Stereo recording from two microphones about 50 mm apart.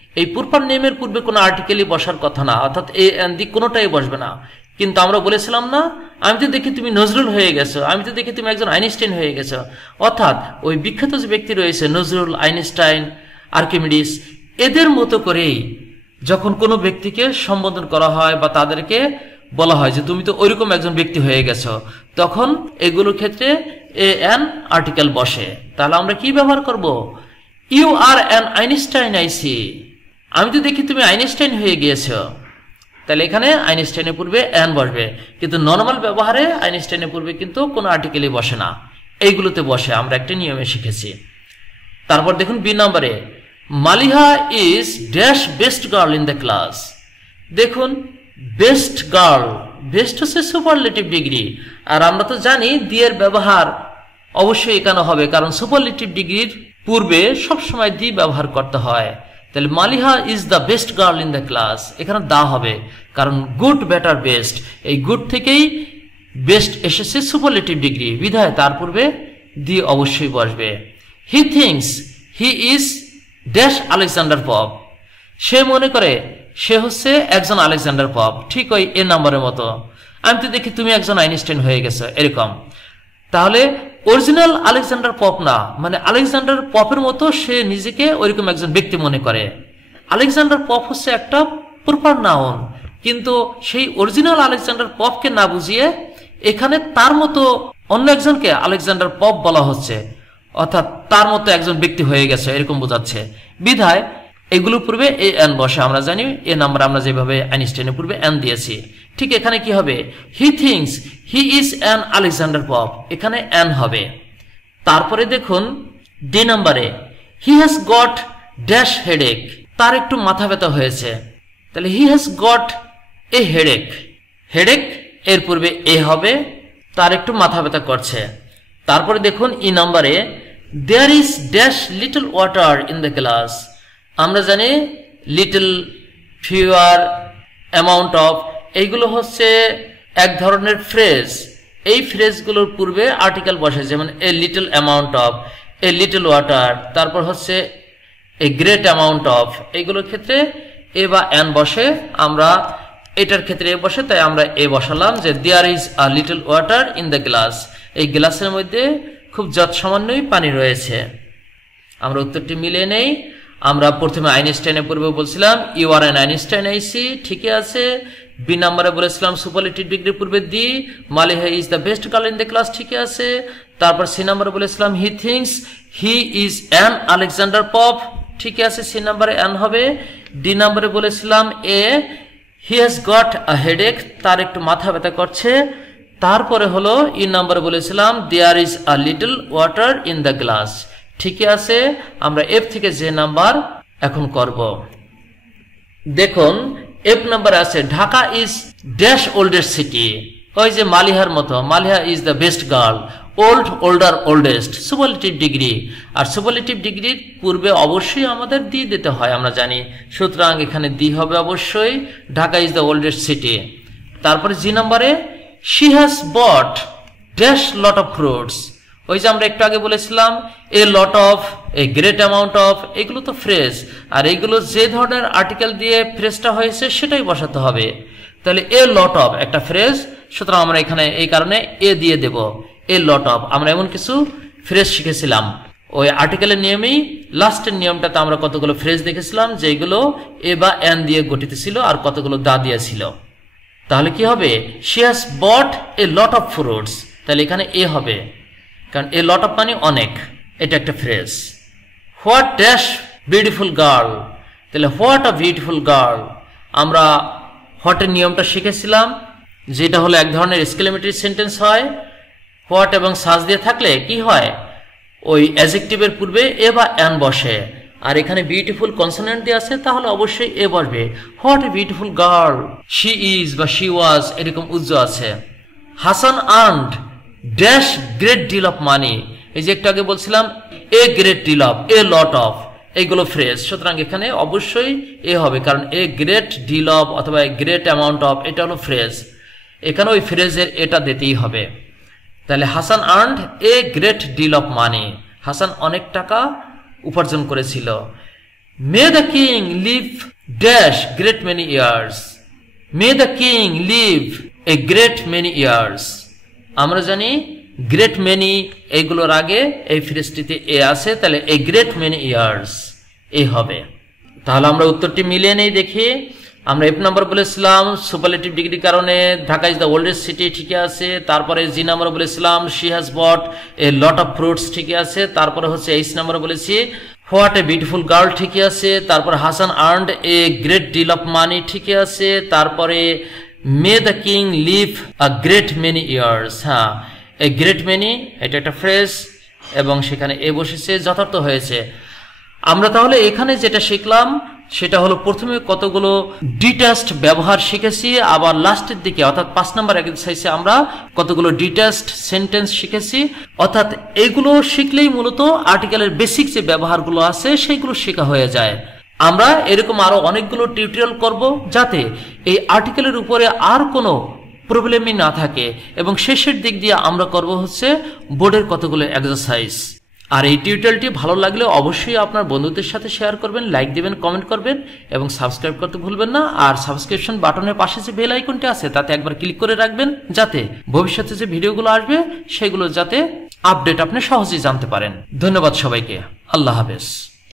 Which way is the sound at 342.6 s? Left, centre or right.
Right.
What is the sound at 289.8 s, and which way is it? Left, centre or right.
A man's voice, centre.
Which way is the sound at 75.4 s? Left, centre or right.
Centre.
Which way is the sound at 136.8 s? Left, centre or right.
Centre.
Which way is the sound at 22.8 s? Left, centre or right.
Centre.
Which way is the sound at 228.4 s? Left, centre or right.
Right.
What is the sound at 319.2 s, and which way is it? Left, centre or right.
A man's voice, centre.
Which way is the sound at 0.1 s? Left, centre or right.
Centre.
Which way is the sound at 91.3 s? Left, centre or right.
Centre.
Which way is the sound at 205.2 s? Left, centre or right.
Centre.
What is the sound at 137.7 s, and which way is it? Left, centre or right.
A man's voice, centre.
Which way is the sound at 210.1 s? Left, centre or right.
Centre.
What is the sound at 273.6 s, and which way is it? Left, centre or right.
A man's voice, centre.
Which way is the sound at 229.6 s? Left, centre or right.
Centre.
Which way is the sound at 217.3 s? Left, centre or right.
Centre.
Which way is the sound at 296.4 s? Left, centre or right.
Centre.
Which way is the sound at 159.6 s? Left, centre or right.
Centre.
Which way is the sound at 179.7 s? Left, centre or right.
Right.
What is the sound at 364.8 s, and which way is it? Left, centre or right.
A man's voice, centre.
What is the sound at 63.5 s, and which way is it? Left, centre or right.
A man's voice, right.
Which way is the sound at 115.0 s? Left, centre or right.
Centre.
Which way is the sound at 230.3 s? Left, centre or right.
Centre.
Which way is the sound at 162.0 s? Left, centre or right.
Centre.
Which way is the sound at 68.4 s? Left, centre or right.
Centre.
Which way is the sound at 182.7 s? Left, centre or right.
Centre.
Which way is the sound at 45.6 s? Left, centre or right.
Centre.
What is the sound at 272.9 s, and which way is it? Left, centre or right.
Speech, centre.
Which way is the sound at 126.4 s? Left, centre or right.
Right.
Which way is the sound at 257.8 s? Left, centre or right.
Right.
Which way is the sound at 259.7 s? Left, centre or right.
Centre.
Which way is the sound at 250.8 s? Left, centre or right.
Centre.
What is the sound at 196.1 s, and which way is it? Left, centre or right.
A man's voice, centre.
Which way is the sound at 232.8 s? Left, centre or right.
Right.